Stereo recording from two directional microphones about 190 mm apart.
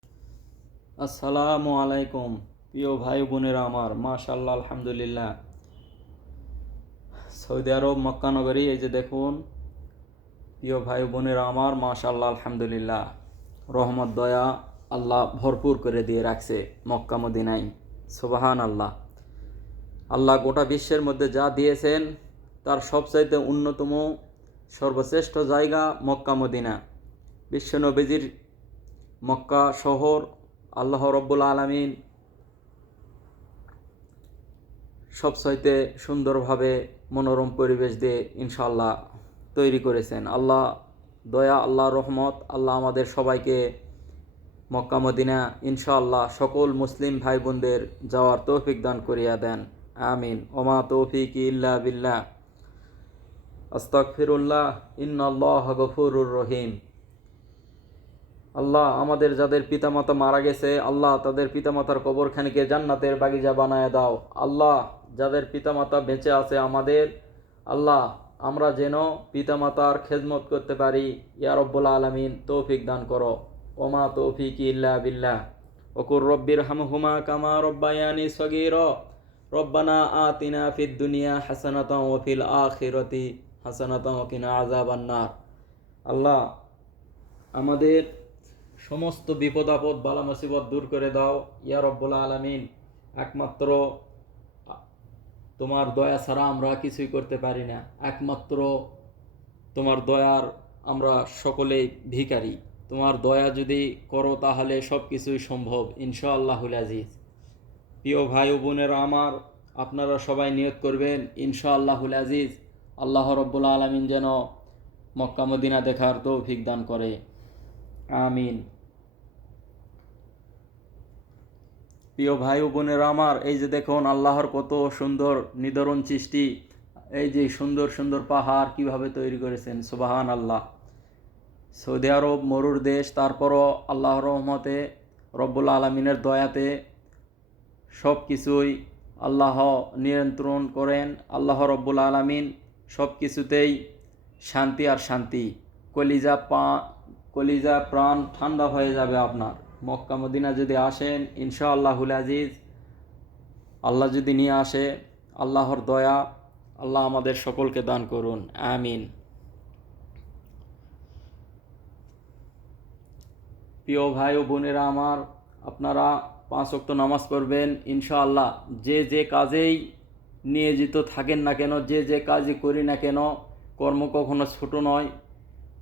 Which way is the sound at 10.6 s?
20° left (ahead or behind).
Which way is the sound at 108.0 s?
40° left (ahead or behind).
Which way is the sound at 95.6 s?
45° left (ahead or behind).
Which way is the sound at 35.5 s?
20° left (ahead or behind).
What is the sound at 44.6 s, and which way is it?
A man's voice, 15° left (ahead or behind).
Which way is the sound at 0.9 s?
20° left (ahead or behind).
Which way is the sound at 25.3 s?
15° left (ahead or behind).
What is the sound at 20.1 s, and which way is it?
A man's voice, 20° left (ahead or behind).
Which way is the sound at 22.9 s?
20° left (ahead or behind).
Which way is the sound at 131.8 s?
15° left (ahead or behind).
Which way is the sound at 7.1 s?
20° left (ahead or behind).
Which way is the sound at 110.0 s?
35° left (ahead or behind).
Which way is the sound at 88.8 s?
50° left (ahead or behind).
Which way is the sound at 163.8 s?
5° left (ahead or behind).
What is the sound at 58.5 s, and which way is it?
A man's voice, 15° left (ahead or behind).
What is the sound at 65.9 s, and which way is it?
A man's voice, 20° left (ahead or behind).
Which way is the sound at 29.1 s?
15° left (ahead or behind).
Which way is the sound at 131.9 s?
15° left (ahead or behind).